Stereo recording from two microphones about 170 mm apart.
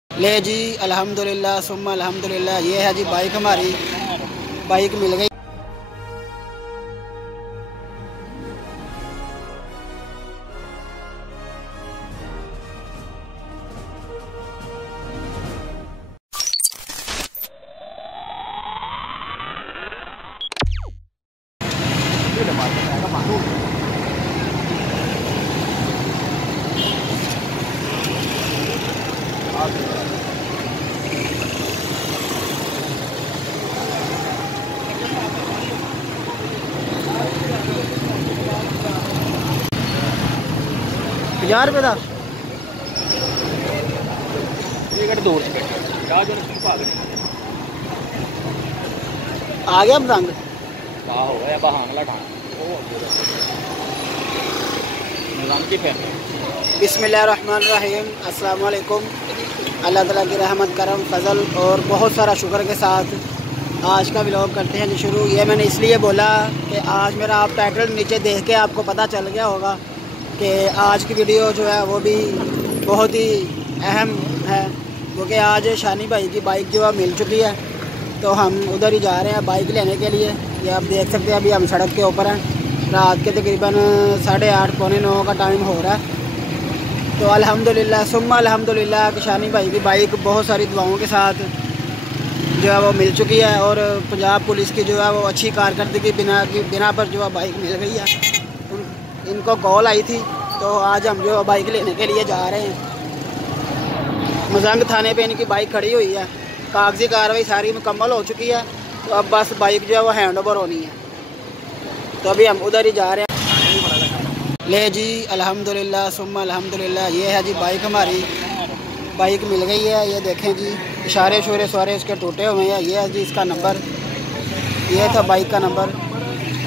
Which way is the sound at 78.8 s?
5° right (ahead or behind).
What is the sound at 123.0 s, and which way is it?
Speech, 20° left (ahead or behind).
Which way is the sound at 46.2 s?
70° right (ahead or behind).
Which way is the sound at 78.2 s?
15° left (ahead or behind).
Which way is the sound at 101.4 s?
Centre (ahead or behind).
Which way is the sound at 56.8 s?
Centre (ahead or behind).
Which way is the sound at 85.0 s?
15° left (ahead or behind).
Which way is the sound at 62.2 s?
Centre (ahead or behind).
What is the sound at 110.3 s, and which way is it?
Speech, 10° left (ahead or behind).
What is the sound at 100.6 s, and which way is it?
Speech, 15° left (ahead or behind).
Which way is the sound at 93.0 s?
5° right (ahead or behind).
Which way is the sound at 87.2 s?
Centre (ahead or behind).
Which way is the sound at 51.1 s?
65° right (ahead or behind).